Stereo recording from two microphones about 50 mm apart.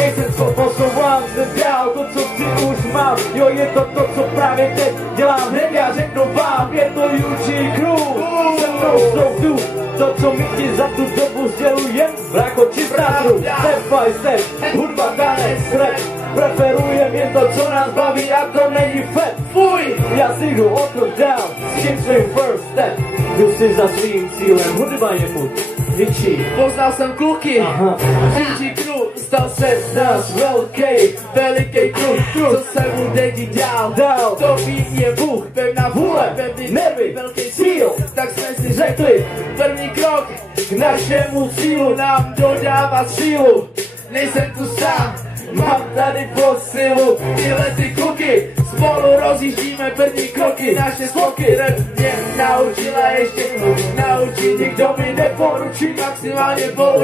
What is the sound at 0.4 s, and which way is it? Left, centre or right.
Music, left.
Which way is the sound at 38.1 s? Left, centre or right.
Left.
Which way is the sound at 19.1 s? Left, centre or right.
Left.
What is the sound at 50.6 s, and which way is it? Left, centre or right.
Music, left.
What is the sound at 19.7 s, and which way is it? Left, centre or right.
Speech, left.